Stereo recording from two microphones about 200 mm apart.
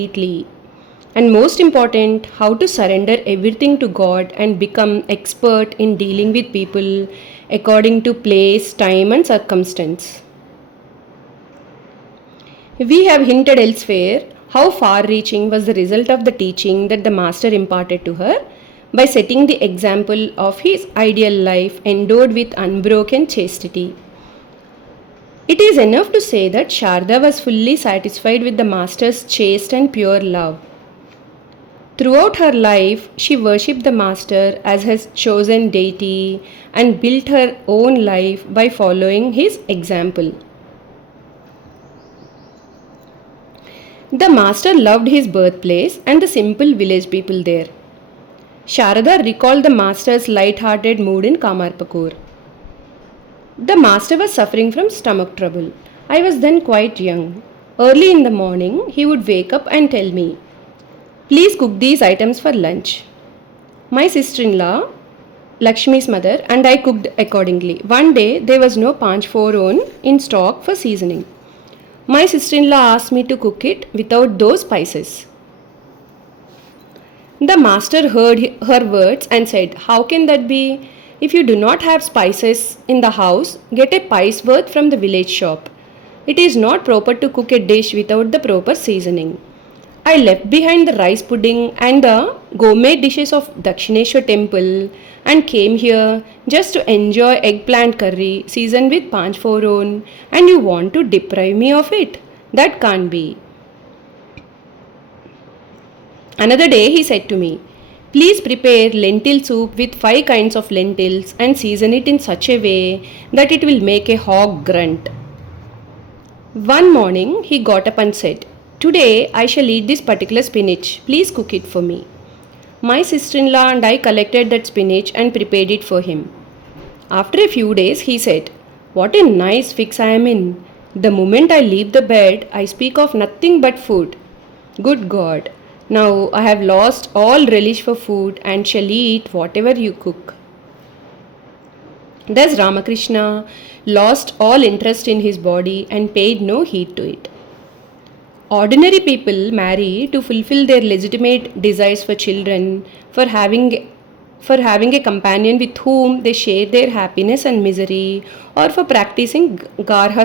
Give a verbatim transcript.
And most important, how to surrender everything to God and become expert in dealing with people according to place, time and circumstance. We have hinted elsewhere how far-reaching was the result of the teaching that the Master imparted to her by setting the example of his ideal life endowed with unbroken chastity. It is enough to say that Sharda was fully satisfied with the Master's chaste and pure love. Throughout her life, she worshipped the Master as his chosen deity and built her own life by following his example. The Master loved his birthplace and the simple village people there. Sharda recalled the Master's light-hearted mood in Kamarpakur. The Master was suffering from stomach trouble. I was then quite young. Early in the morning, he would wake up and tell me, "Please cook these items for lunch." My sister-in-law, Lakshmi's mother, and I cooked accordingly. One day, there was no Panch four one in stock for seasoning. My sister-in-law asked me to cook it without those spices. The Master heard her words and said, "How can that be? If you do not have spices in the house, get a pice worth from the village shop. It is not proper to cook a dish without the proper seasoning." I left behind the rice pudding and the gourmet dishes of Dakshineshwar temple and came here just to enjoy eggplant curry seasoned with Panch four one, and you want to deprive me of it? That can't be. Another day he said to me, "Please prepare lentil soup with five kinds of lentils and season it in such a way that it will make a hog grunt." One morning he got up and said, "Today I shall eat this particular spinach. Please cook it for me." My sister-in-law and I collected that spinach and prepared it for him. After a few days he said, "What a nice fix I am in. The moment I leave the bed, I speak of nothing but food. Good God, now I have lost all relish for food and shall eat whatever you cook." Thus Ramakrishna lost all interest in his body and paid no heed to it. Ordinary people marry to fulfill their legitimate desires for children, for having, for having a companion with whom they share their happiness and misery, or for practicing garha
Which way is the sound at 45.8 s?
40° right (ahead or behind).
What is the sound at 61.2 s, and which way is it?
A woman's voice, 45° right (ahead or behind).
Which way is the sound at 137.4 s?
40° right (ahead or behind).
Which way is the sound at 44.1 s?
45° right (ahead or behind).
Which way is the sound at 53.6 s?
45° right (ahead or behind).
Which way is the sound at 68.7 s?
40° right (ahead or behind).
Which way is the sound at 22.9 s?
45° right (ahead or behind).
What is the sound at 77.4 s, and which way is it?
A woman's voice, 40° right (ahead or behind).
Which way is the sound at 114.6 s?
45° right (ahead or behind).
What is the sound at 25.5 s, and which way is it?
Speech, 45° right (ahead or behind).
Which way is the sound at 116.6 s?
40° right (ahead or behind).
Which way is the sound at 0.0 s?
45° right (ahead or behind).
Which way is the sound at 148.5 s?
45° right (ahead or behind).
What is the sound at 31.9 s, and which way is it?
Speech, 45° right (ahead or behind).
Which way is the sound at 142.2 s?
45° right (ahead or behind).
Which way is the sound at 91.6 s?
40° right (ahead or behind).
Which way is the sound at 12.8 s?
50° right (ahead or behind).